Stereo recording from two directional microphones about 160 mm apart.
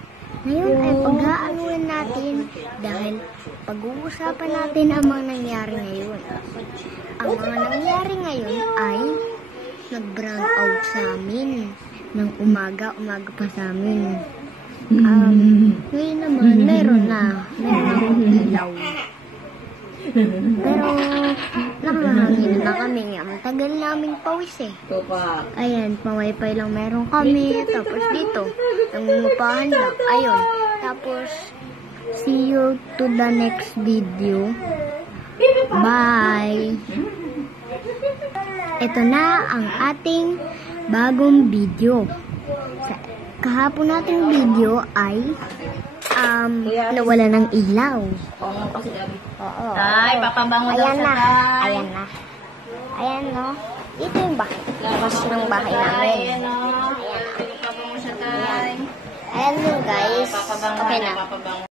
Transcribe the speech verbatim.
Ngayon ay pag-aaruan natin dahil pag-uusapan natin ang mga nangyari ngayon. Ang mga nangyari ngayon ay nag-brown out sa amin ng umaga, umaga pa sa amin. Um, ngayon naman, meron na, meron na ilaw. Pero, nakahangin na kami. Ang tagal namin pawis eh. Ayan, pa-wifi lang meron kami. Tapos dito, nangungupahan lang. Ayun. Tapos, see you to the next video. Bye! Ito na ang ating bagong video. Sa kahapon nating video ay um, nawala ng ilaw. Oo. Tay, papabango daw siya, tay. Ayan na. Ayan, no? Ito yung bahay. Labas ng bahay namin. Ayan, no? Ayan. Papabango siya, tay. Ayan, guys. Okay na.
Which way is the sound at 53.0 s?
5° right (ahead or behind).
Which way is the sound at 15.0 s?
10° right (ahead or behind).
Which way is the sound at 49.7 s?
10° left (ahead or behind).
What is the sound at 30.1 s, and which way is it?
A woman's voice, centre (ahead or behind).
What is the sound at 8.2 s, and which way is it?
A woman's voice, centre (ahead or behind).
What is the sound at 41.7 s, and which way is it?
A woman's voice, 10° right (ahead or behind).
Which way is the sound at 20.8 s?
Centre (ahead or behind).